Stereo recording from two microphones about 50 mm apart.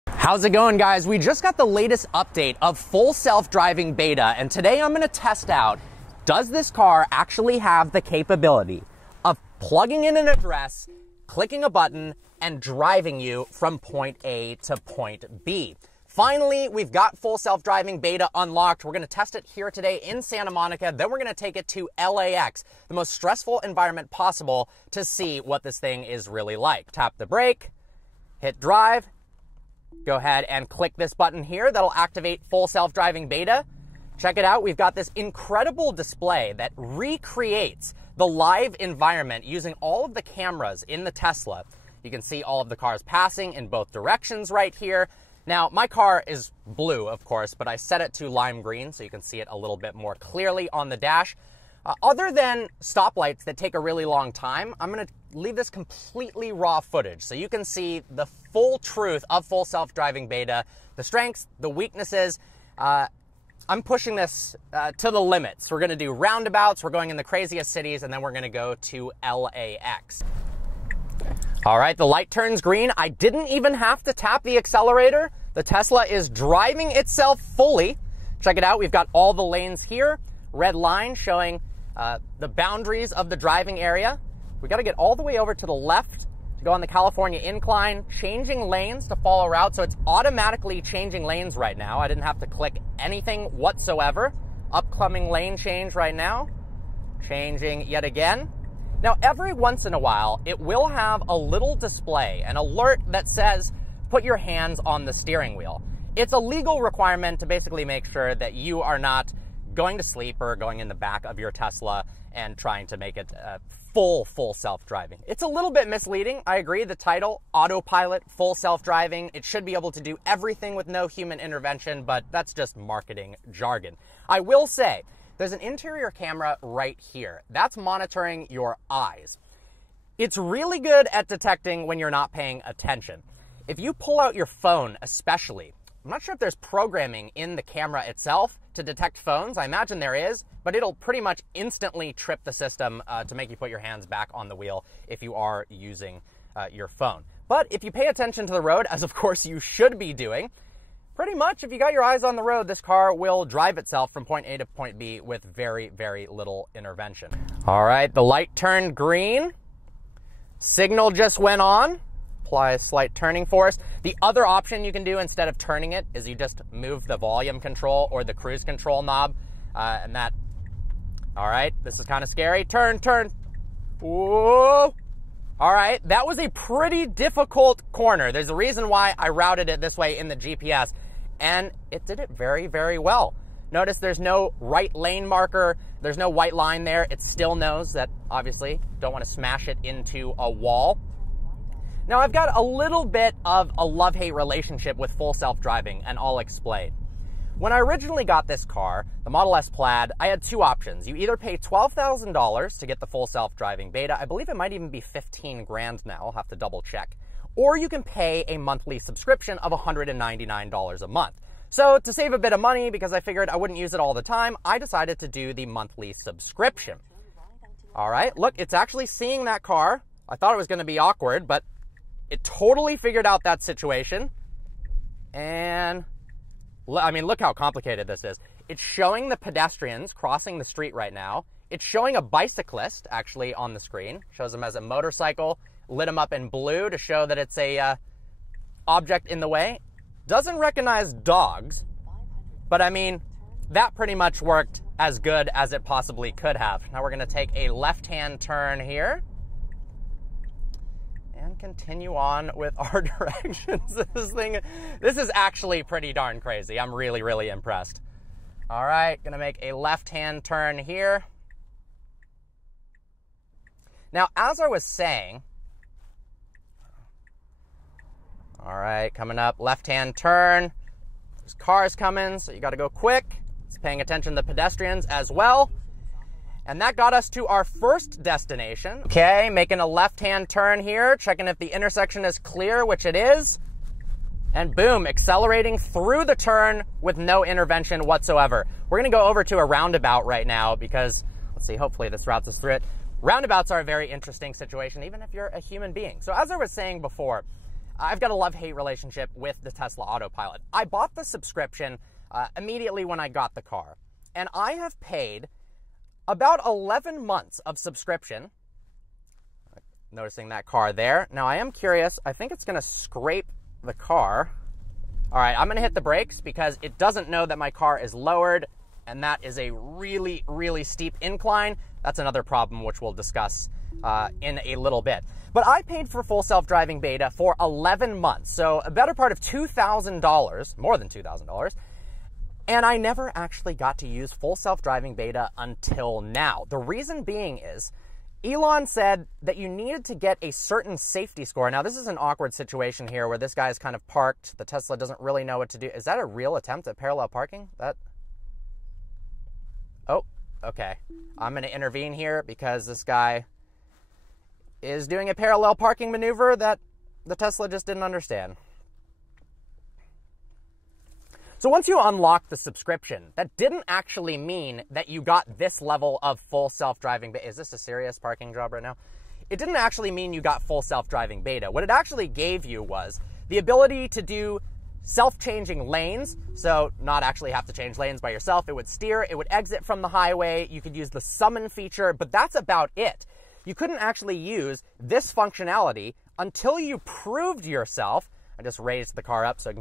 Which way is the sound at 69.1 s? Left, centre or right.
Right.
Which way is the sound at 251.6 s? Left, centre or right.
Right.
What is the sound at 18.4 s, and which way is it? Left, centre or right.
Speech, left.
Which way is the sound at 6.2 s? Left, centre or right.
Left.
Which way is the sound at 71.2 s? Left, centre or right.
Right.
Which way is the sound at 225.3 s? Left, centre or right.
Right.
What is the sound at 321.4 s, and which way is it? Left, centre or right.
Speech, right.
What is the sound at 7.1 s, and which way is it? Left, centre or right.
Speech, right.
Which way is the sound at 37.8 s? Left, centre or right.
Right.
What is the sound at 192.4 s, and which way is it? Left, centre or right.
Speech, right.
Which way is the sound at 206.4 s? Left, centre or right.
Right.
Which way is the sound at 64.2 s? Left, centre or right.
Left.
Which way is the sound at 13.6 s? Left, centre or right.
Right.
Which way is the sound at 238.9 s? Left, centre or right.
Right.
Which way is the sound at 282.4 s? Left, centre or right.
Left.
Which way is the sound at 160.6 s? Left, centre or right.
Right.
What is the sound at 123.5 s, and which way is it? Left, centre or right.
Speech, right.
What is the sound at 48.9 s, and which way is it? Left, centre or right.
Speech, right.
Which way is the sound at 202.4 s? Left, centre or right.
Right.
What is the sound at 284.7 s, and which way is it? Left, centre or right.
Speech, right.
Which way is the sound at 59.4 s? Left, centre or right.
Right.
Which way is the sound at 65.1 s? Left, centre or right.
Right.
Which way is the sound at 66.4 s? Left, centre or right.
Left.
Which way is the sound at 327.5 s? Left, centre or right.
Right.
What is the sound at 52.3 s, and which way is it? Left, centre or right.
Speech, right.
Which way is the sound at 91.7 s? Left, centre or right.
Right.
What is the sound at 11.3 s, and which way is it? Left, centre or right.
Speech, right.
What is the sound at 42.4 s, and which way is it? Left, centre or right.
Speech, left.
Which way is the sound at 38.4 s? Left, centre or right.
Left.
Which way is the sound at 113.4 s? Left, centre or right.
Right.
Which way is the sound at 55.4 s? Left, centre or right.
Left.